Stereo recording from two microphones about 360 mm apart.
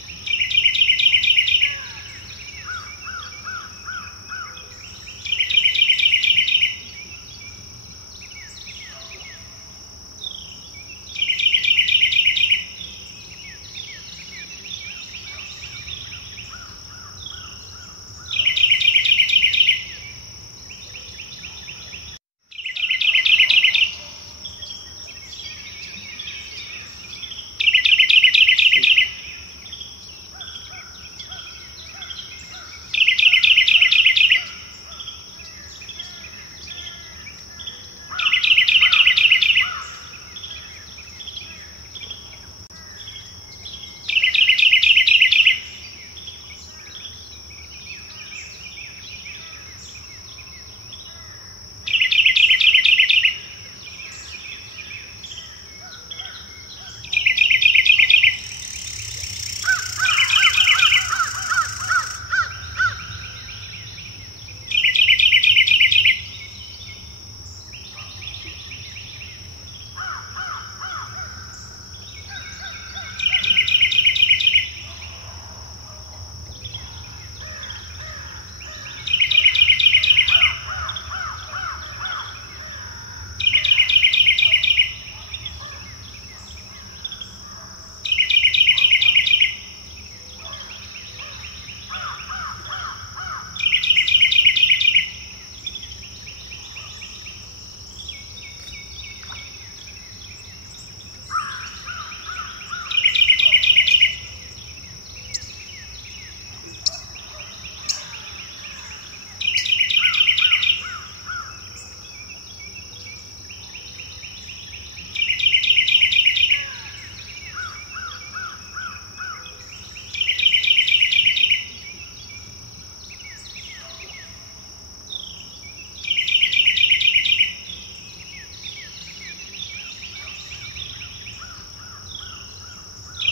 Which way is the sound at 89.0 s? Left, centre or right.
Left.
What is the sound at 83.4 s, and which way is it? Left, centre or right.
Bird vocalization, left.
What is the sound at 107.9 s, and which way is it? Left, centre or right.
Insect, left.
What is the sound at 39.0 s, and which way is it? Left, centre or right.
Bird vocalization, centre.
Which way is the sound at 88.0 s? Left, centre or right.
Left.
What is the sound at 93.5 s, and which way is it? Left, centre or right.
Bird vocalization, left.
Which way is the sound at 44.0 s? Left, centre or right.
Centre.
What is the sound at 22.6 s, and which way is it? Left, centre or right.
Bird vocalization, centre.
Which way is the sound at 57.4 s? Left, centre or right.
Left.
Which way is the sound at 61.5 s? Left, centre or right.
Right.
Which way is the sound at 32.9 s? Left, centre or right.
Centre.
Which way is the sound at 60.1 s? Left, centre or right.
Left.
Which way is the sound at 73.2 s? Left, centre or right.
Left.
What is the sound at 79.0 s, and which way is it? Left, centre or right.
Bird vocalization, left.